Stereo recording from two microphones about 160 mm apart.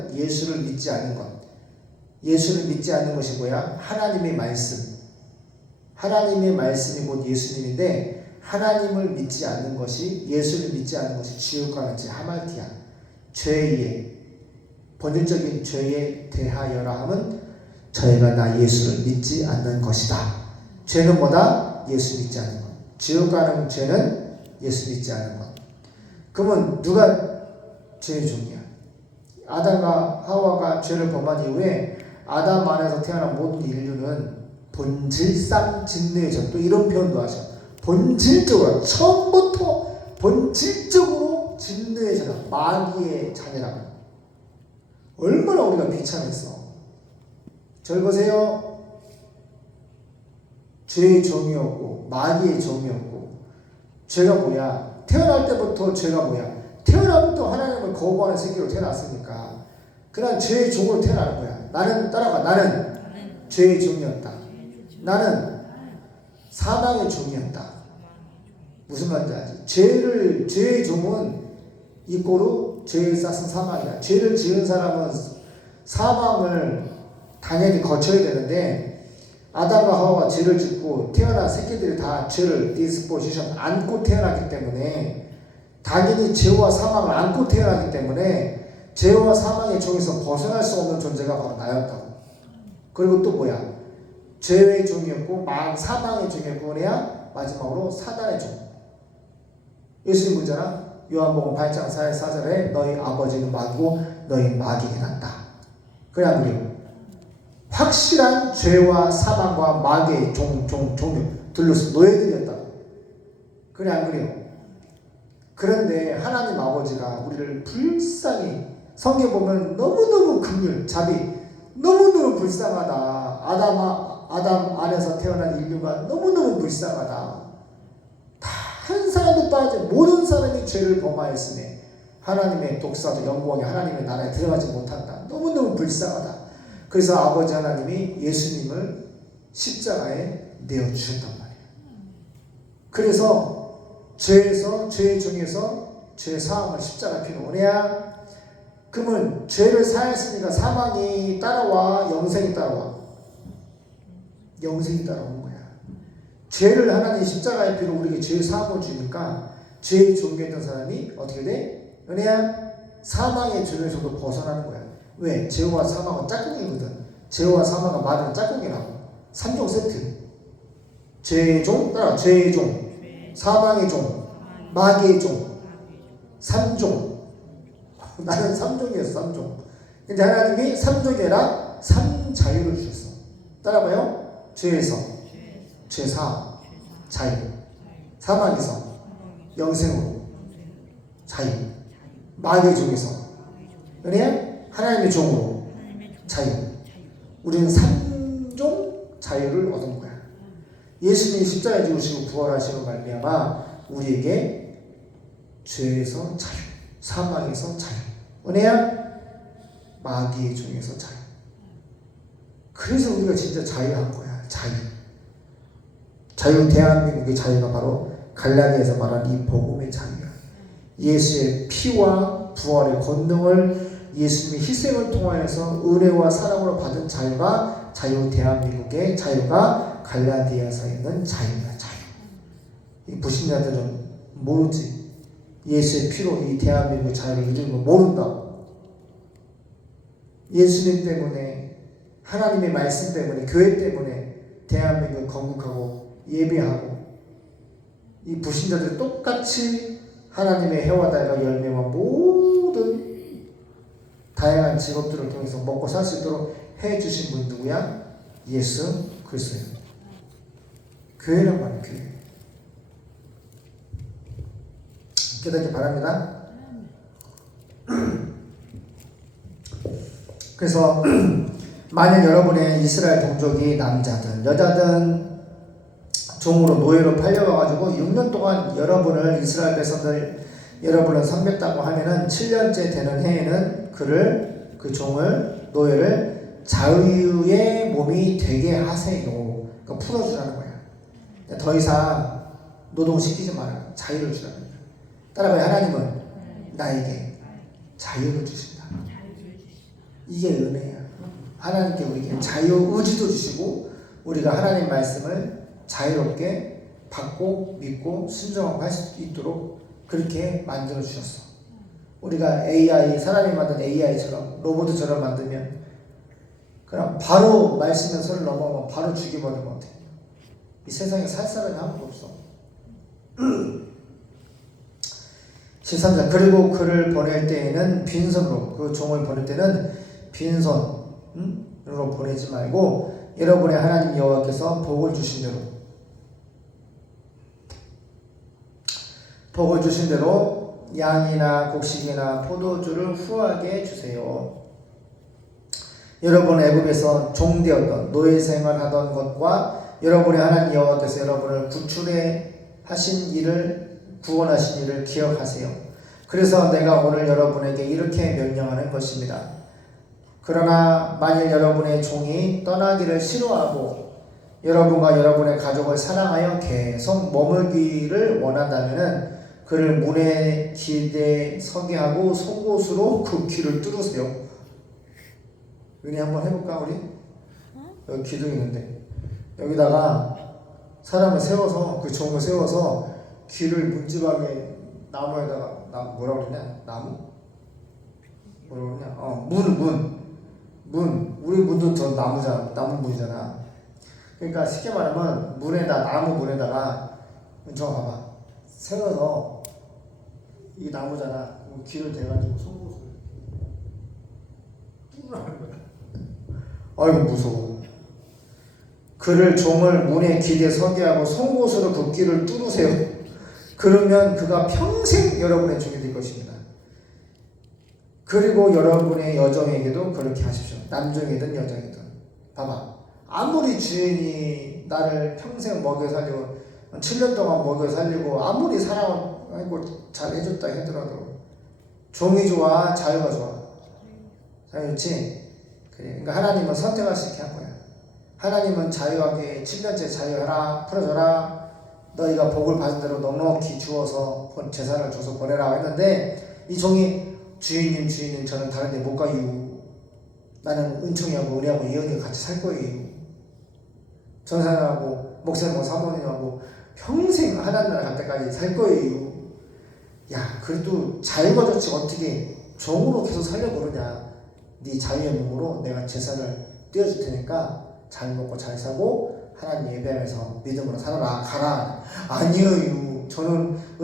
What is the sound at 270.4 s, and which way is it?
A man's voice, 15° right (ahead or behind).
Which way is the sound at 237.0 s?
15° right (ahead or behind).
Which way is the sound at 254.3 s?
15° right (ahead or behind).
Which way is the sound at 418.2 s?
15° right (ahead or behind).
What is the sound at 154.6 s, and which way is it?
Speech, 15° right (ahead or behind).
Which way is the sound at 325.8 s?
15° right (ahead or behind).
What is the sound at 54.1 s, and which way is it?
Speech, 15° right (ahead or behind).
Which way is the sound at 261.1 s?
15° right (ahead or behind).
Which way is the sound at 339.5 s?
15° right (ahead or behind).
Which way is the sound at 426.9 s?
15° right (ahead or behind).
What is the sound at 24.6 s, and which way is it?
A woman's voice, 15° right (ahead or behind).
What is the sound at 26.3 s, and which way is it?
A woman's voice, 15° right (ahead or behind).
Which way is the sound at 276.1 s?
15° right (ahead or behind).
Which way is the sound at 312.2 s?
15° right (ahead or behind).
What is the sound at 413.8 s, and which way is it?
Speech, 15° right (ahead or behind).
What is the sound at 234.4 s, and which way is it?
Speech, 15° right (ahead or behind).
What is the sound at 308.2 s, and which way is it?
A man's voice, 15° right (ahead or behind).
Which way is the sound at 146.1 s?
15° right (ahead or behind).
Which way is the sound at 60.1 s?
15° right (ahead or behind).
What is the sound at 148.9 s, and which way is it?
Speech, 15° right (ahead or behind).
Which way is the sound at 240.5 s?
15° right (ahead or behind).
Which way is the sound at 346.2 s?
15° right (ahead or behind).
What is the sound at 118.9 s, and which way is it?
Speech, 15° right (ahead or behind).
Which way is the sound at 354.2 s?
15° right (ahead or behind).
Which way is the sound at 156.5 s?
15° right (ahead or behind).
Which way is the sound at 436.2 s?
15° right (ahead or behind).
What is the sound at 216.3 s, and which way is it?
Speech, 15° right (ahead or behind).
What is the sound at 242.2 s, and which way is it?
Speech, 15° right (ahead or behind).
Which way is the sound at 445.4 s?
15° right (ahead or behind).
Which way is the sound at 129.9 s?
15° right (ahead or behind).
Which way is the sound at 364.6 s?
15° right (ahead or behind).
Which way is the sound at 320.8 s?
15° right (ahead or behind).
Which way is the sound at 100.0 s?
15° right (ahead or behind).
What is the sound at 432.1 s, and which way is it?
A man's voice, 15° right (ahead or behind).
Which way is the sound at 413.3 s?
55° left (ahead or behind).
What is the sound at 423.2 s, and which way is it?
Speech, 15° right (ahead or behind).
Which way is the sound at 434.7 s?
15° right (ahead or behind).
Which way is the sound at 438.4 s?
15° right (ahead or behind).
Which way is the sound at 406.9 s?
15° right (ahead or behind).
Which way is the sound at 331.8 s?
15° right (ahead or behind).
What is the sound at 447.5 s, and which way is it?
A man's voice, 15° right (ahead or behind).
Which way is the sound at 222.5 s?
15° right (ahead or behind).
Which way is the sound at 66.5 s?
15° right (ahead or behind).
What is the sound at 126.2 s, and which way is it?
Speech, 15° right (ahead or behind).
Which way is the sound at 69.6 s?
15° right (ahead or behind).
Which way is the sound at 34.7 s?
15° right (ahead or behind).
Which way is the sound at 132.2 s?
15° right (ahead or behind).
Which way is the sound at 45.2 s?
15° right (ahead or behind).